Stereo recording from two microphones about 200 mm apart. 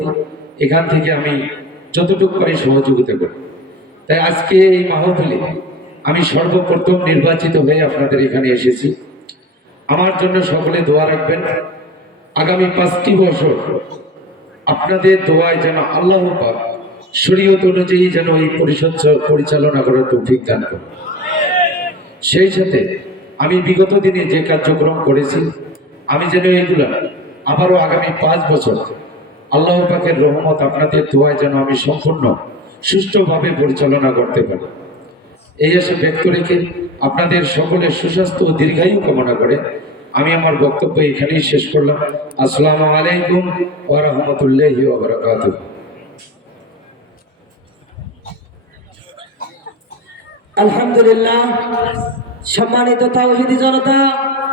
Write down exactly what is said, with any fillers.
এখান থেকে আমি যতটুকু পারি সহযোগিতা করি। তাই আজকে এই মাহফিলে আমি সর্বপ্রথম নির্বাচিত হয়ে আপনাদের এখানে এসেছি। আমার জন্য সকলে দোয়া রাখবেন। আগামী পাঁচটি বছর আপনাদের দোয়ায় যেন আল্লাহ পাক শরীয়ত অনুযায়ী যেন এই পরিষদ পরিচালনা করার তৌফিক দান করেন। সেই সাথে আমি বিগত দিনে যে কার্যক্রম করেছি আমি যেন এগুলা আবারও আগামী পাঁচ বছর আল্লাহ পাকের রহমত আপনাদের দোয়ায় যেন আমি সম্পূর্ণ সুষ্ঠুভাবে পরিচালনা করতে পারি। এই আশা ব্যক্ত রেখে আপনাদের সকলের সুস্বাস্থ্য ও দীর্ঘায়ু কামনা করে আমি আমার বক্তব্য এখানেই শেষ করলাম। আসসালামু আলাইকুম ওয়া রাহমাতুল্লাহি ওয়া বারাকাতুহু। আলহামদুলিল্লাহ। সম্মানিত তাওহীদি জনতা,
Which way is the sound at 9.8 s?
50° right (ahead or behind).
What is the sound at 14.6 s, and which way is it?
A man's voice, 50° right (ahead or behind).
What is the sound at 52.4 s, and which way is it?
A man's voice, 50° right (ahead or behind).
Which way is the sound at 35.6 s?
50° right (ahead or behind).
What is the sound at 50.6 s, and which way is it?
A man's voice, 50° right (ahead or behind).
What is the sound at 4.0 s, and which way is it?
A man's voice, 50° right (ahead or behind).